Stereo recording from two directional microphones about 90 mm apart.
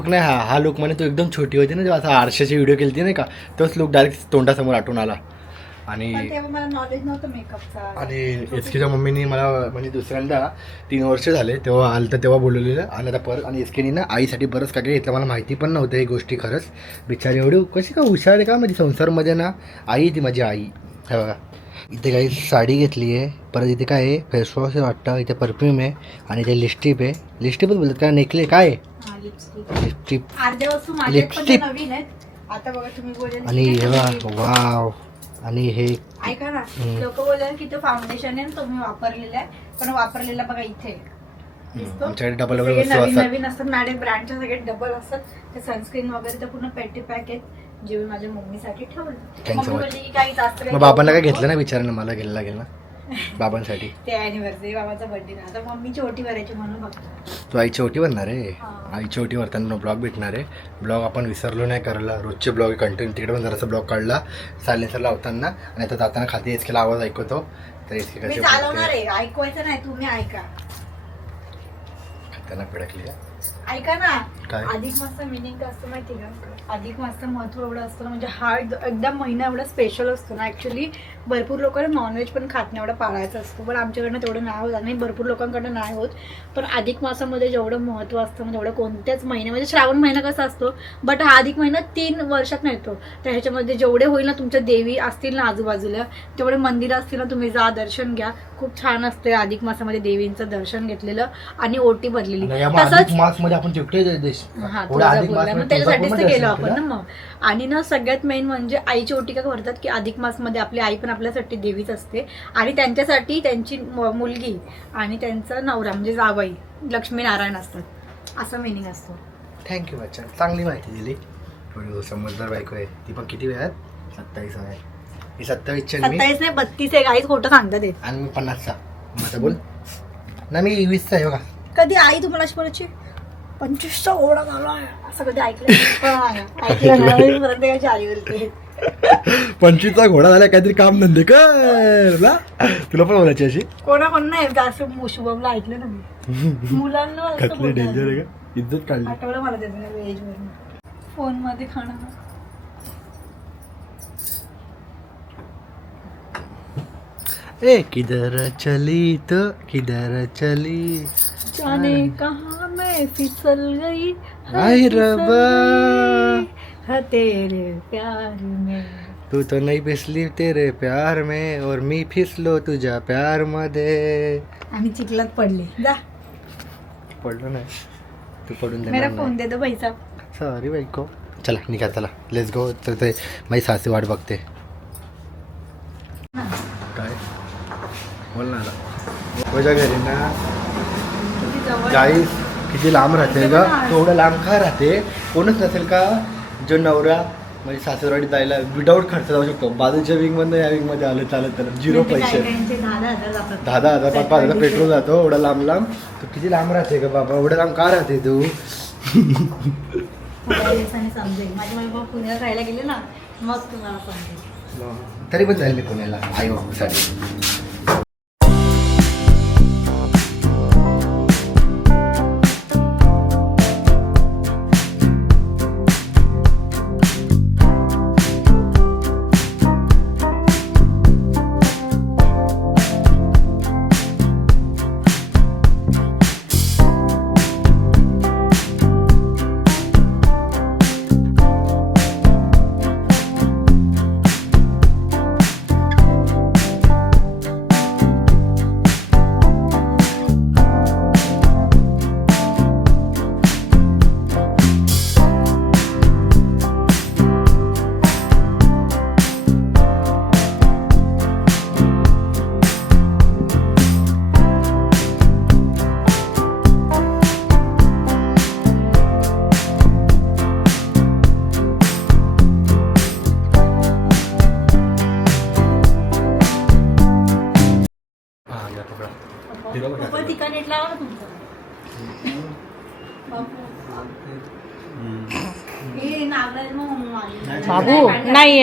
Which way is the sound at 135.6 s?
10° left (ahead or behind).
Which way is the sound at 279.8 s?
30° left (ahead or behind).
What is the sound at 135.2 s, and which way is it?
A woman's voice, 15° right (ahead or behind).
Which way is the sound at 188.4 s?
15° left (ahead or behind).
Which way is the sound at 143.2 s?
5° left (ahead or behind).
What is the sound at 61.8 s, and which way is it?
A man's voice, 15° right (ahead or behind).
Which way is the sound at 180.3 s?
10° left (ahead or behind).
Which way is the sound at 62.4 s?
Centre (ahead or behind).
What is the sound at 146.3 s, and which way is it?
A woman's voice, 15° left (ahead or behind).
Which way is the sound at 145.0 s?
15° right (ahead or behind).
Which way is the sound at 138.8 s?
20° left (ahead or behind).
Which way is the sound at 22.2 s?
5° right (ahead or behind).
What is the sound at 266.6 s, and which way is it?
Music, centre (ahead or behind).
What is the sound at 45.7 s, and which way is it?
A woman's voice, 10° left (ahead or behind).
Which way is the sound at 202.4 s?
15° left (ahead or behind).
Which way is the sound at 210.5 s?
Centre (ahead or behind).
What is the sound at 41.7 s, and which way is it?
A woman's voice, centre (ahead or behind).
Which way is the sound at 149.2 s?
10° right (ahead or behind).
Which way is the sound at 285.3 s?
5° left (ahead or behind).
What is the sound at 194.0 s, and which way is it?
Speech, centre (ahead or behind).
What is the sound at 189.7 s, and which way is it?
Speech, 15° left (ahead or behind).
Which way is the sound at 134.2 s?
35° right (ahead or behind).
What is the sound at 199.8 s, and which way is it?
A man's voice, centre (ahead or behind).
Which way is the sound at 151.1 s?
Centre (ahead or behind).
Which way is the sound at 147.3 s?
30° left (ahead or behind).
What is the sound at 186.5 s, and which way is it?
Music, 15° left (ahead or behind).